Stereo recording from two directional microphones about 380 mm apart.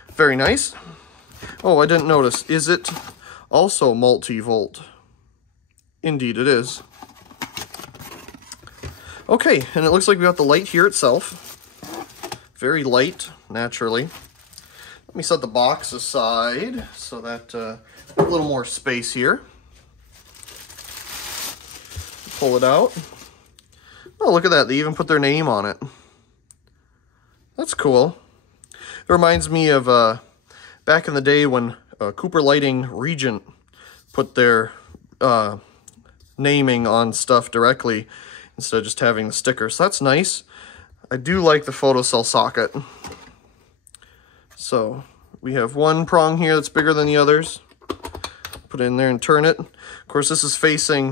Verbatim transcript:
Very nice. Oh, I didn't notice. Is it also multi-volt? Indeed it is. Okay, and it looks like we got the light here itself. Very light, naturally. Let me set the box aside so that uh, a little more space here. Pull it out. Oh, look at that. They even put their name on it. That's cool. It reminds me of uh, back in the day when uh, Cooper Lighting Regent put their uh, naming on stuff directly instead of just having the stickers. So that's nice. I do like the photocell socket. So we have one prong here that's bigger than the others. Put it in there and turn it. Of course, this is facing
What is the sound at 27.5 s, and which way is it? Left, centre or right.
Speech, centre.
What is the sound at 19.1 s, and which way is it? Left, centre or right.
Speech, centre.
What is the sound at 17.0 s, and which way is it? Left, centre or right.
Speech, centre.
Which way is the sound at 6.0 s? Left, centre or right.
Centre.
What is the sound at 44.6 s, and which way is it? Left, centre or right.
Speech, centre.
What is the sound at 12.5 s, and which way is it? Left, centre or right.
Speech, centre.